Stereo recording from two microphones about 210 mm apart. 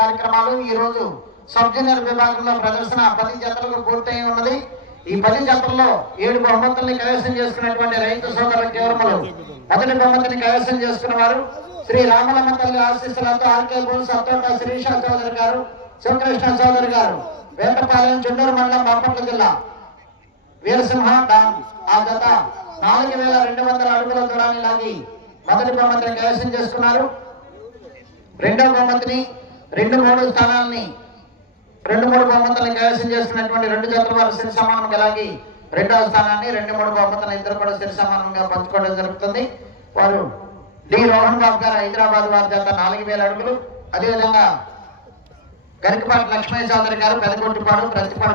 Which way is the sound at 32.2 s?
45° left (ahead or behind).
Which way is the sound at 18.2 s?
40° left (ahead or behind).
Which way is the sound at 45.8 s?
45° left (ahead or behind).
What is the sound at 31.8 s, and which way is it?
A man's voice, 45° left (ahead or behind).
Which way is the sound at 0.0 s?
45° left (ahead or behind).